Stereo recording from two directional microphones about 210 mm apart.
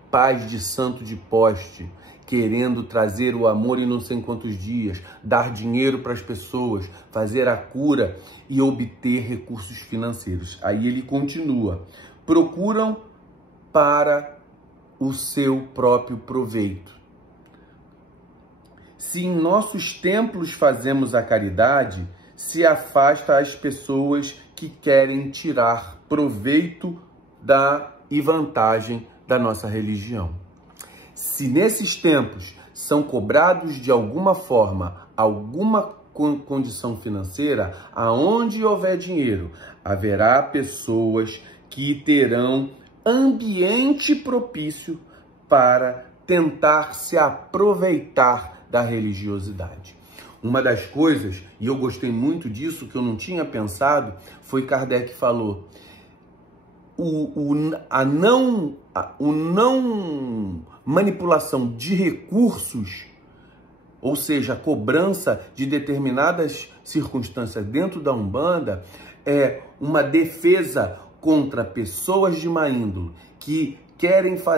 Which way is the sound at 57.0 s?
15° right (ahead or behind).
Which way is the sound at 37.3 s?
20° right (ahead or behind).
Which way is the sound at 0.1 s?
15° right (ahead or behind).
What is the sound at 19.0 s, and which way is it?
A woman's voice, 20° right (ahead or behind).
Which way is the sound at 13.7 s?
20° right (ahead or behind).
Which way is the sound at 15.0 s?
20° right (ahead or behind).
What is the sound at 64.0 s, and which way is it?
Speech, 15° right (ahead or behind).